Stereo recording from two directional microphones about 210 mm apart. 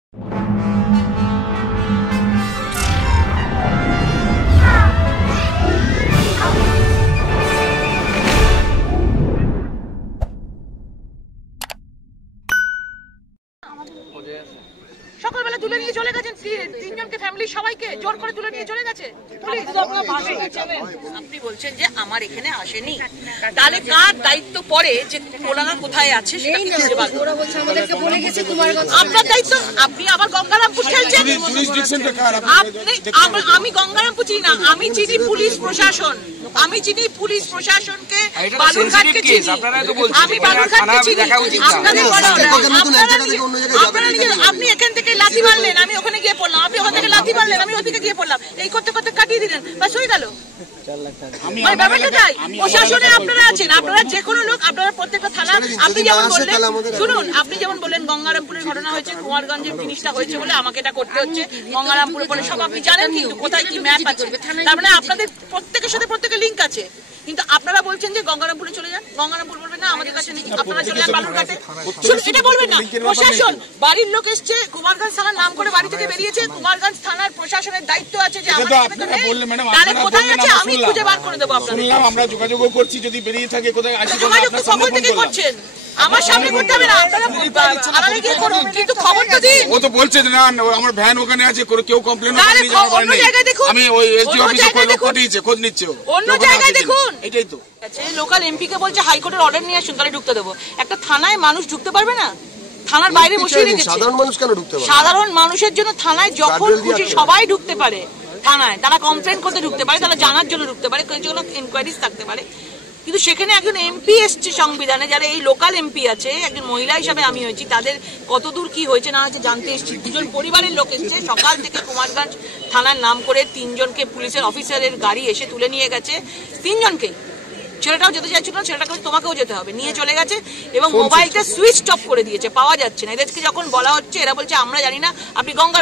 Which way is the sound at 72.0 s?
20° right (ahead or behind).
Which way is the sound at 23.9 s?
5° right (ahead or behind).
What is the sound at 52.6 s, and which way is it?
Speech, 5° right (ahead or behind).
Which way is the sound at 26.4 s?
50° right (ahead or behind).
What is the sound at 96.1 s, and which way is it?
Speech, 5° left (ahead or behind).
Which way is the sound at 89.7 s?
25° left (ahead or behind).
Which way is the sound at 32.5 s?
5° right (ahead or behind).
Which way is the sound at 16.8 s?
Centre (ahead or behind).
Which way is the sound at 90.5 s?
30° left (ahead or behind).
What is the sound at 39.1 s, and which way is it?
Speech, 20° right (ahead or behind).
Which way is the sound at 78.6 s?
35° left (ahead or behind).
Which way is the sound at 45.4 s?
Centre (ahead or behind).